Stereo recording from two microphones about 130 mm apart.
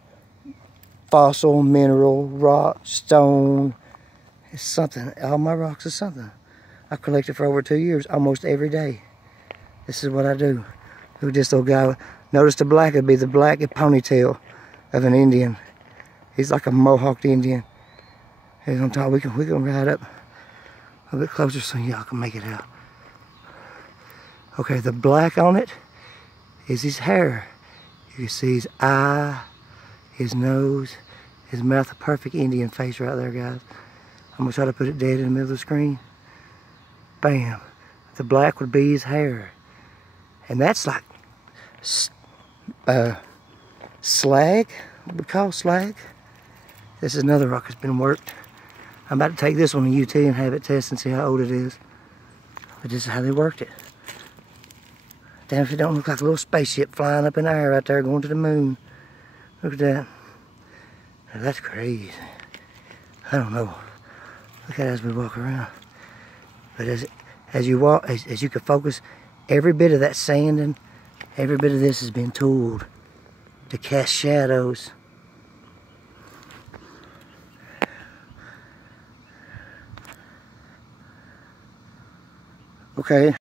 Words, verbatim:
fossil, mineral, rock, stone. It's something. All my rocks are something. I collected for over two years, almost every day. This is what I do. Look at this little guy. Notice the black would be the black ponytail of an Indian. He's like a Mohawked Indian. He's on top. We can we can ride up a bit closer so y'all can make it out. Okay, the black on it is his hair. You can see his eye, his nose, his mouth. A perfect Indian face right there, guys. I'm gonna try to put it dead in the middle of the screen. Bam. The black would be his hair. And that's like uh, slag, what we call slag. This is another rock that's been worked. I'm about to take this one to U T and have it test and see how old it is. But this is how they worked it. Damn if it don't look like a little spaceship flying up in the air right there going to the moon. Look at that. Now that's crazy. I don't know. Look at it as we walk around. But as as you walk, as, as you can focus, every bit of that sanding, every bit of this has been tooled to cast shadows. Okay.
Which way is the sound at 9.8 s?
5° left (ahead or behind).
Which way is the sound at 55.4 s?
5° left (ahead or behind).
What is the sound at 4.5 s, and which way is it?
Speech, 5° left (ahead or behind).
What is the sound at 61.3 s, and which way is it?
Speech, centre (ahead or behind).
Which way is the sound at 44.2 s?
5° left (ahead or behind).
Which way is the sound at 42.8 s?
5° left (ahead or behind).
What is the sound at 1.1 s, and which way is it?
Speech, 10° left (ahead or behind).